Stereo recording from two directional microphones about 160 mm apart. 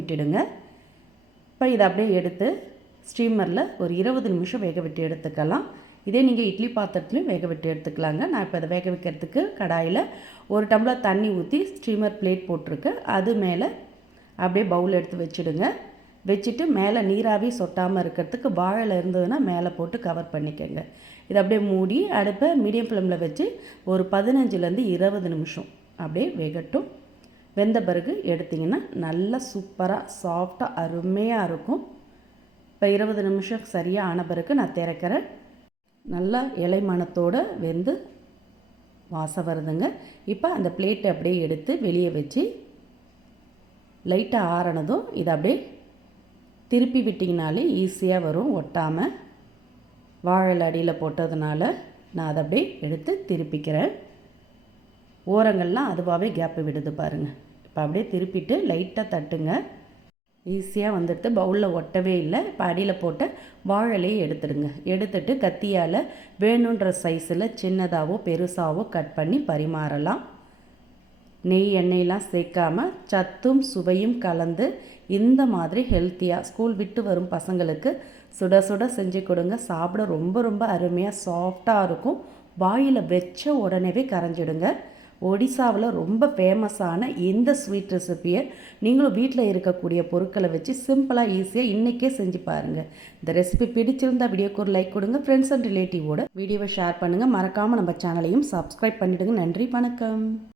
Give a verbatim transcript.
விட்டுடுங்க. இப்போ இதை அப்படியே எடுத்து ஸ்டீமரில் ஒரு இருபது நிமிஷம் வேக விட்டு எடுத்துக்கலாம். இதே நீங்கள் இட்லி பாத்திரத்துலையும் வேக விட்டு எடுத்துக்கலாங்க. நான் இப்போ அதை வேக வைக்கிறதுக்கு கடாயில் ஒரு டம்ளர் தண்ணி ஊற்றி ஸ்டீமர் பிளேட் போட்டிருக்கேன். அது மேலே அப்படியே பவுல் எடுத்து வச்சுடுங்க. வச்சுட்டு மேலே நீராவி சொட்டாமல் இருக்கிறதுக்கு வாழை இருந்ததுன்னா மேலே போட்டு கவர் பண்ணிக்கோங்க. இதை அப்படியே மூடி அடுப்பை மீடியம் ஃப்ளேமில் வச்சு ஒரு பதினஞ்சுலேருந்து இருபது நிமிஷம் அப்படியே வேகட்டும். வெந்த பிறகு எடுத்திங்கன்னா நல்லா சூப்பராக சாஃப்டாக அருமையாக இருக்கும். இப்போ இருபது நிமிஷம் சரியாக ஆன பிறகு நான் திறக்கிறேன். நல்லா இலை மணத்தோடு வெந்து வாசம் வருதுங்க. இப்போ அந்த பிளேட்டை அப்படியே எடுத்து வெளியே வச்சு லைட்டாக ஆறினதும் இதை அப்படியே திருப்பி விட்டிங்கனாலே ஈஸியாக வரும் ஒட்டாமல். வாழை அடியில் போட்டதுனால நான் அதை அப்படியே எடுத்து திருப்பிக்கிறேன். ஓரங்கள்லாம் அதுவாகவே கேப்பு விடுது பாருங்கள். இப்போ அப்படியே திருப்பிட்டு லைட்டாக தட்டுங்க. ஈஸியாக வந்துட்டு பவுலில் ஒட்டவே இல்லை. இப்போ அடியில் போட்ட வாழைலையே எடுத்துடுங்க. எடுத்துட்டு கத்தியால் வேணுன்ற சைஸில் சின்னதாகவோ பெருசாகவோ கட் பண்ணி பரிமாறலாம். நெய் எண்ணெயெலாம் சேர்க்காமல் சத்தும் சுவையும் கலந்து இந்த மாதிரி ஹெல்த்தியாக ஸ்கூல் விட்டு வரும் பசங்களுக்கு சுட சுட செஞ்சு கொடுங்க. சாப்பிட ரொம்ப ரொம்ப அருமையாக சாஃப்டாக இருக்கும். வாயில் வச்ச உடனேவே கரைஞ்சிடுங்க. ஒடிசாவில் ரொம்ப ஃபேமஸான இந்த ஸ்வீட் ரெசிப்பியை நீங்களும் வீட்டில் இருக்கக்கூடிய பொருட்களை வச்சு சிம்பிளாக ஈஸியாக இன்றைக்கே செஞ்சு பாருங்கள். இந்த ரெசிபி பிடிச்சிருந்தால் வீடியோக்கு ஒரு லைக் கொடுங்க. ஃப்ரெண்ட்ஸ் அண்ட் ரிலேட்டிவோட வீடியோவை ஷேர் பண்ணுங்கள். மறக்காமல் நம்ம சேனலையும் சப்ஸ்கிரைப் பண்ணிவிடுங்க. நன்றி, வணக்கம்.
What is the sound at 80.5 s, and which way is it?
A woman's voice, 20° right (ahead or behind).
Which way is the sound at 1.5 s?
20° right (ahead or behind).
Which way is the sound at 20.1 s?
20° right (ahead or behind).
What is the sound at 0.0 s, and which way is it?
Speech, 15° right (ahead or behind).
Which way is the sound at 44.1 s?
25° right (ahead or behind).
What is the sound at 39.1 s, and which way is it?
Speech, 25° right (ahead or behind).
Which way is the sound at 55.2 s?
20° right (ahead or behind).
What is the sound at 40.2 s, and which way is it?
Speech, 20° right (ahead or behind).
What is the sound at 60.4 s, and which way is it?
A woman's voice, 25° right (ahead or behind).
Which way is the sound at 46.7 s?
25° right (ahead or behind).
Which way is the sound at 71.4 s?
20° right (ahead or behind).